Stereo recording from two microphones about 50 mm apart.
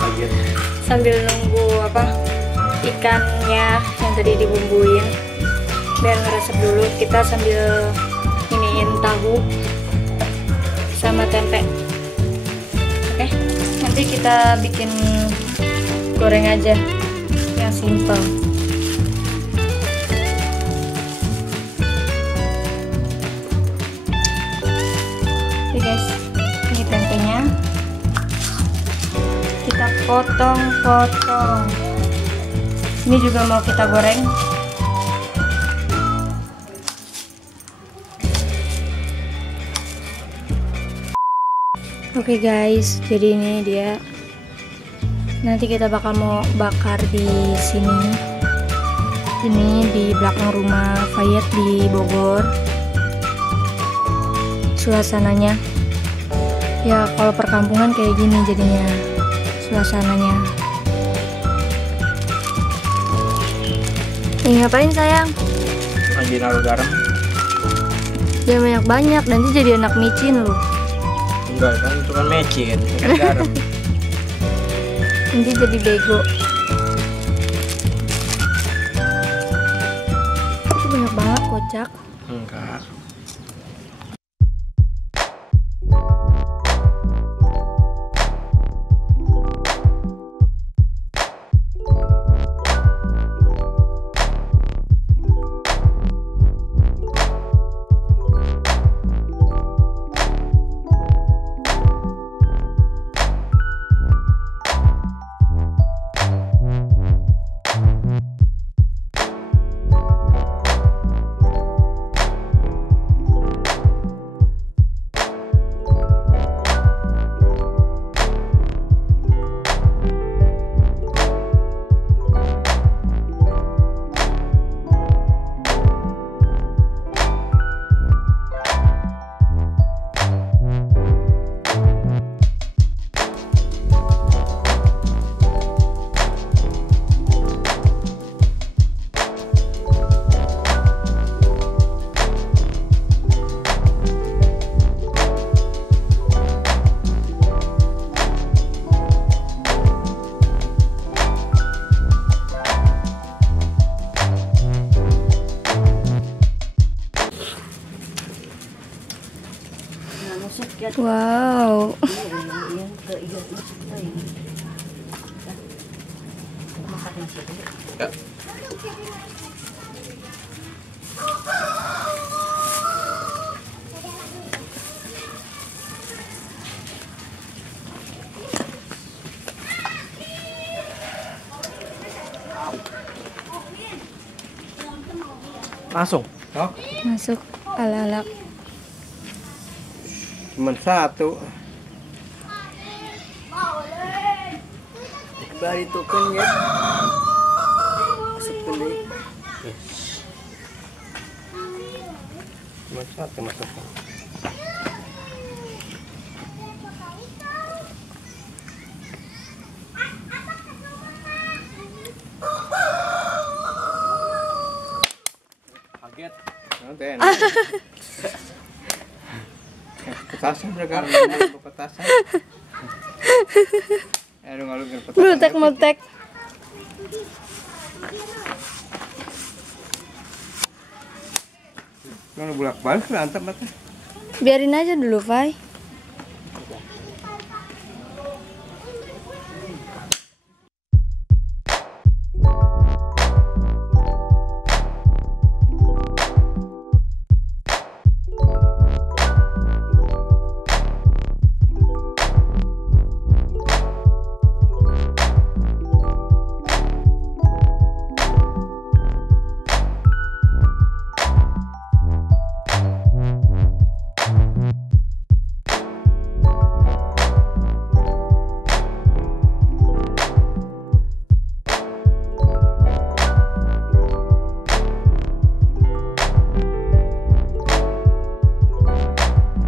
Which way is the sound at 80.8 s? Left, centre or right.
Centre.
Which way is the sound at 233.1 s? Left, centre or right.
Right.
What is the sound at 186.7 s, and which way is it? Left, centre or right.
Speech, centre.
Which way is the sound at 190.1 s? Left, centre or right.
Right.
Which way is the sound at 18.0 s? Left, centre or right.
Right.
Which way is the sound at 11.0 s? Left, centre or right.
Centre.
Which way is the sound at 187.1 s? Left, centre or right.
Centre.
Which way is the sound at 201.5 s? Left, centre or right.
Left.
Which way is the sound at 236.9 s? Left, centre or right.
Left.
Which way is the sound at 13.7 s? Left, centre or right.
Centre.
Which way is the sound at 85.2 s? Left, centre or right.
Centre.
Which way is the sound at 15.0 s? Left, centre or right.
Centre.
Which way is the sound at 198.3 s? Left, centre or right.
Left.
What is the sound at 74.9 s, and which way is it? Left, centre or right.
Music, centre.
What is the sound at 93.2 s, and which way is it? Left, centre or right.
Music, centre.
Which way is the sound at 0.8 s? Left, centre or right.
Centre.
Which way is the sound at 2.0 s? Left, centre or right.
Centre.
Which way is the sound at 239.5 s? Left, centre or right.
Left.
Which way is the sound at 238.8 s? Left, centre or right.
Left.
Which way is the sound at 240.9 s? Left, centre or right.
Centre.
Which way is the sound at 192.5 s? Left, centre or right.
Centre.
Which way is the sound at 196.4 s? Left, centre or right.
Right.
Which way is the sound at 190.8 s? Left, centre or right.
Right.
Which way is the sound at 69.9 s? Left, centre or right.
Centre.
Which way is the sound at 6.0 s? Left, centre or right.
Centre.